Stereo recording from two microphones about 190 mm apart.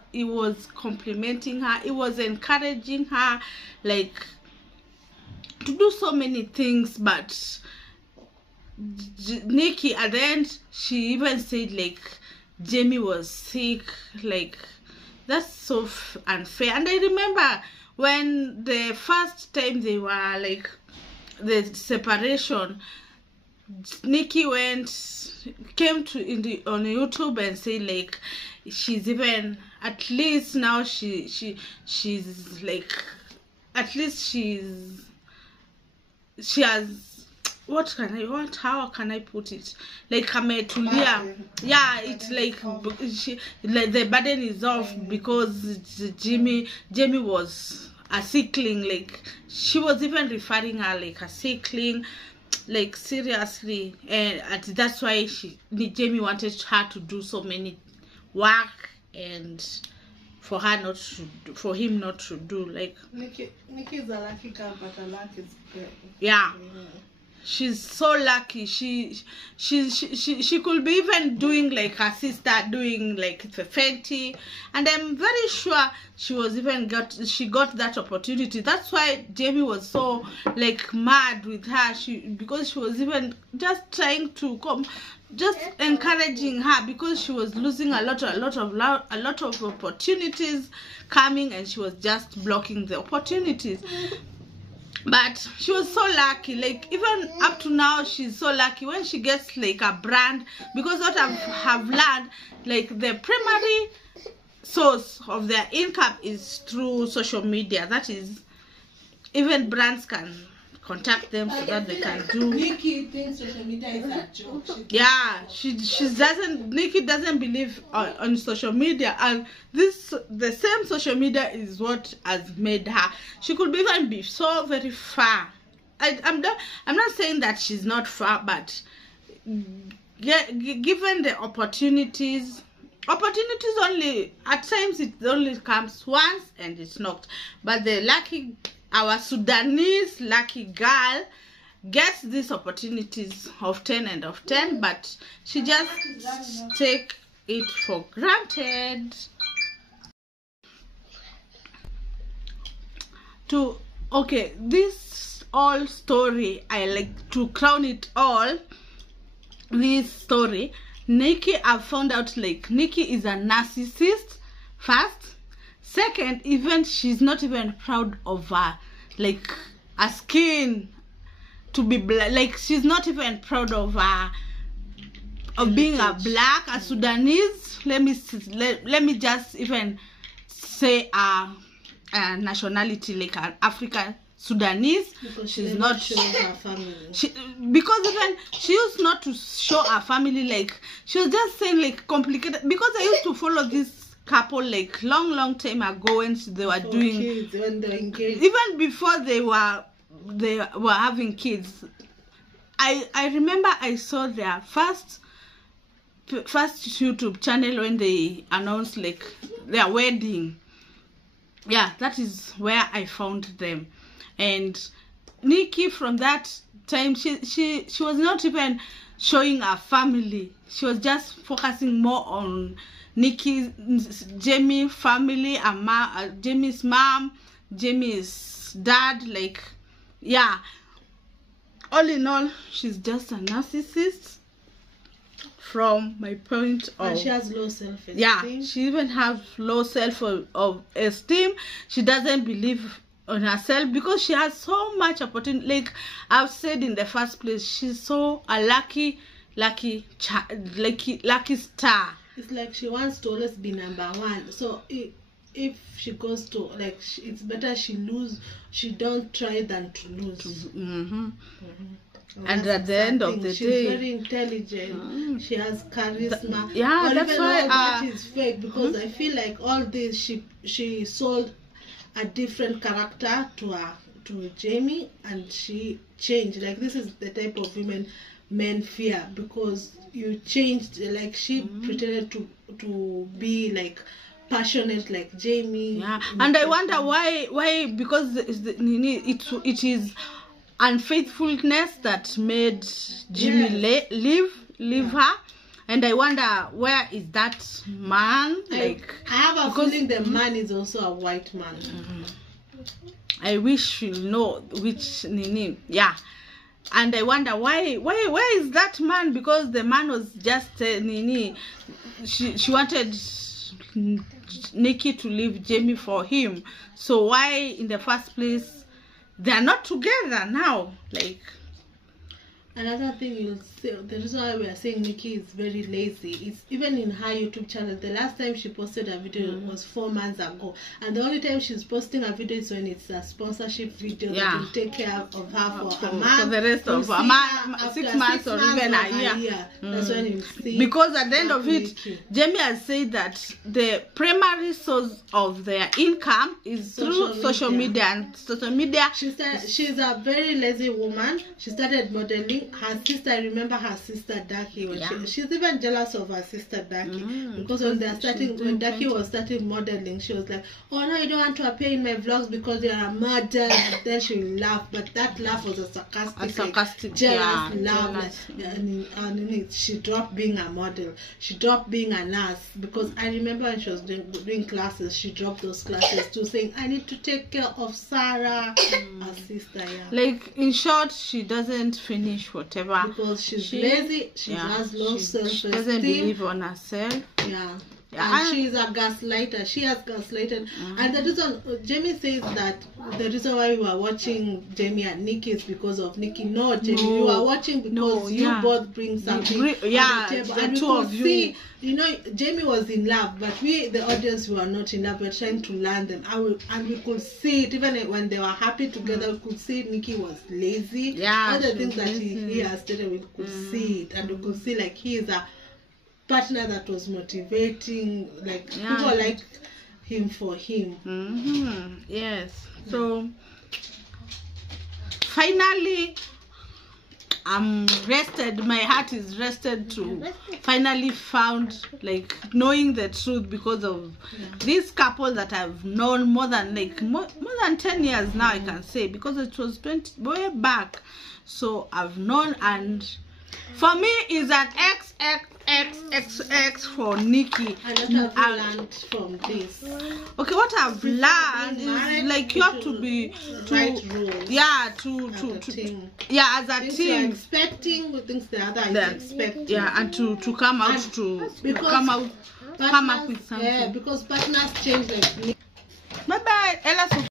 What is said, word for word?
He was complimenting her. He was encouraging her, like, to do so many things. But Nikki, at the end, she even said, like, Jamie was sick. Like, that's so unfair. And I remember when the first time they were, like, the separation, Nikki went, came to in the on YouTube and said, like, she's even, at least now she she she's like, at least she's she has, what can I what how can I put it, like, ametulia. Yeah, it's like she, like the burden is off because Jimmy Jamie was a sickling. Like, she was even referring her like a sickling, like, seriously. And that's why she Jamie wanted her to do so many work and for her not to do, for him not to do. Like, Nikki Nikki's a lucky girl, but her luck is good. Yeah. Yeah. She's so lucky. She, she she she she could be even doing like her sister doing like the Fenty, and I'm very sure she was even got she got that opportunity. That's why Jamie was so like mad with her. She because she was even just trying to come, just encouraging her, because she was losing a lot a lot of a lot of opportunities coming, and she was just blocking the opportunities. But she was so lucky. Like, even up to now, she's so lucky when she gets like a brand, because what I have learned, like, the primary source of their income is through social media. That is, even brands can contact them so that they can do. Nikki thinks social media is a joke. She yeah, she she doesn't. Nikki doesn't believe on, on social media, and this the same social media is what has made her. She could even be so very far. I, I'm not. I'm not saying that she's not far, but get, given the opportunities. Opportunities only at times it only comes once and it's not. But the lucky. Our Sudanese lucky girl gets these opportunities of ten and of ten, but she just take it for granted. To okay, this all story, I like to crown it all. This story, Nikki, I've found out like Nikki is a narcissist. First. Second, even she's not even proud of her, like, her skin to be black. Like, she's not even proud of her, of being a black, a Sudanese. Let me let, let me just even say a, a nationality, like an African Sudanese. Because she's not showing her family. She, because even she used not to show her family. Like, she was just saying like complicated. Because I used to follow this couple like long long time ago when they were For doing kids, when they engaged. Even before they were they were having kids. I I remember I saw their first first YouTube channel when they announced like their wedding. Yeah, that is where I found them. And Nikki, from that time, she she she was not even showing her family. She was just focusing more on Nikki's, Jamie family, and ma, uh, Jamie's mom, Jamie's dad. Like, yeah, all in all, she's just a narcissist. from my point of and she has low self-esteem. Yeah, she even has low self of esteem. She doesn't believe on herself because she has so much opportunity. Like I've said in the first place, she's so a lucky lucky lucky lucky star. It's like she wants to always be number one. So it, if she goes to like she, it's better she lose she don't try than to lose. Mm-hmm. Mm-hmm. And, and at the end of the she's day, she's very intelligent. Mm. She has charisma. Th yeah, or that's even why all uh, that is fake because mm-hmm. I feel like all this she she sold a different character to her to Jamie, and she changed. Like this is the type of women men fear because you changed. Like she mm-hmm. pretended to to be like passionate like Jamie. Yeah, and I wonder why why because it it, it is unfaithfulness that made Jimmy yes. leave leave yeah. her, and I wonder where is that man. Like I, I have a because, feeling the man is also a white man. Mm-hmm. I wish you know which Nini. Yeah, and I wonder why why where is that man, because the man was just uh, Nini. She she wanted Nikki to leave Jamie for him. So why in the first place they are not together now? Like another thing you'll see, the reason why we are saying Nikki is very lazy is even in her YouTube channel. The last time she posted a video mm. was four months ago, and the only time she's posting a video is when it's a sponsorship video yeah. that will take care of her for, for a month, for the rest of a month, six months, six or months even or a year. year. Mm. That's when you see. Because at the end of it, Nikki. Jamie has said that the primary source of their income is social through media. social media and social media. She said she's a very lazy woman. She started modeling. Her sister, I remember her sister Daki. When yeah. she, she's even jealous of her sister Daki mm, because when they're starting, when Daki was starting modeling, she was like, "Oh no, you don't want to appear in my vlogs because you're a model." And then she would laugh, but that laugh was a sarcastic, a sarcastic like, jealous yeah, laugh. Jealous. Like, and, and she dropped being a model. She dropped being a nurse because I remember when she was doing, doing classes, she dropped those classes to saying, "I need to take care of Sarah, mm. her sister." Yeah. Like in short, she doesn't finish whatever because she's she, lazy. She yeah, has low self-esteem. She doesn't believe on herself. Yeah, yeah. And she's a gaslighter. She has gaslighted. Mm-hmm. And the reason Jamie says that the reason why we were watching Jamie and Nikki is because of Nikki. No, Jamie, no, you are watching because no, yeah. you both bring something bring, yeah, on the table. The and two of you. See, you know, Jamie was in love, but we, the audience, we were not in love. We were trying to learn them. I will, and we could see it even when they were happy together. Mm. We could see Nikki was lazy. Yeah, all the things that he, he has stated, we could mm. see it, and we could see like he is a partner that was motivating. Like yeah. people like him for him. Mm-hmm. Yes. So finally, I'm rested. My heart is rested to finally found like knowing the truth because of yeah. this couple that I've known more than like more, more than ten years now. Mm-hmm. I can say because it was twenty way back. So I've known, and for me is an X X X X X for Nikki. And what have you learned from this? Okay, what I've learned is like you have to be to, right rules. Yeah, to to, to, to yeah as a things team. You're expecting with things the other is expecting. Yeah, and to to come out and to come out come up with something. Yeah, because partners change like. Bye bye.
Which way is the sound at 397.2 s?
45° right (ahead or behind).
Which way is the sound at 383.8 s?
45° right (ahead or behind).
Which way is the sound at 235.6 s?
Centre (ahead or behind).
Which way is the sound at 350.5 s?
45° right (ahead or behind).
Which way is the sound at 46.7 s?
Centre (ahead or behind).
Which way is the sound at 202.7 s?
Centre (ahead or behind).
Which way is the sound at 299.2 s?
45° right (ahead or behind).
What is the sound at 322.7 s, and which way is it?
Speech, 45° right (ahead or behind).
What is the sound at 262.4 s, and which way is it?
A woman's voice, centre (ahead or behind).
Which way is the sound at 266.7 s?
Centre (ahead or behind).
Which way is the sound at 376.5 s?
45° right (ahead or behind).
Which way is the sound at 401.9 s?
45° right (ahead or behind).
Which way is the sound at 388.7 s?
45° right (ahead or behind).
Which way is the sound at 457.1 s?
45° right (ahead or behind).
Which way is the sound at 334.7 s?
45° right (ahead or behind).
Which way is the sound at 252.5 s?
45° right (ahead or behind).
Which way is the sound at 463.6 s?
45° right (ahead or behind).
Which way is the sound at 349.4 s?
45° right (ahead or behind).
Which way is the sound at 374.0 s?
50° right (ahead or behind).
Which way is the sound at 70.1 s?
Centre (ahead or behind).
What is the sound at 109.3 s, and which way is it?
A woman's voice, centre (ahead or behind).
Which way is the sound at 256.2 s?
45° right (ahead or behind).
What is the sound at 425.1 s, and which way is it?
A child's voice, centre (ahead or behind).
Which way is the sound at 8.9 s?
5° left (ahead or behind).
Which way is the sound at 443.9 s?
Centre (ahead or behind).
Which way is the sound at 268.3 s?
45° right (ahead or behind).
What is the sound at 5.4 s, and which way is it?
Speech, 5° left (ahead or behind).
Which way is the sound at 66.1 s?
Centre (ahead or behind).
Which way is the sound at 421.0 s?
Centre (ahead or behind).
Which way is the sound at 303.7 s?
Centre (ahead or behind).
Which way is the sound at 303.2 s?
Centre (ahead or behind).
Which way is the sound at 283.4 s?
45° right (ahead or behind).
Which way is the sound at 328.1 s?
45° right (ahead or behind).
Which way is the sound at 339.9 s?
45° right (ahead or behind).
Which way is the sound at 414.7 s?
45° right (ahead or behind).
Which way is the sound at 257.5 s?
45° right (ahead or behind).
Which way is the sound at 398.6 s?
45° right (ahead or behind).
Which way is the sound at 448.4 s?
5° left (ahead or behind).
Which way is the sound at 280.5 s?
45° right (ahead or behind).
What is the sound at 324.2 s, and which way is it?
Speech, 45° right (ahead or behind).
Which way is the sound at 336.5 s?
5° left (ahead or behind).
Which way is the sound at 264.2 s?
45° right (ahead or behind).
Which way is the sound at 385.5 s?
Centre (ahead or behind).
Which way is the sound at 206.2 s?
Centre (ahead or behind).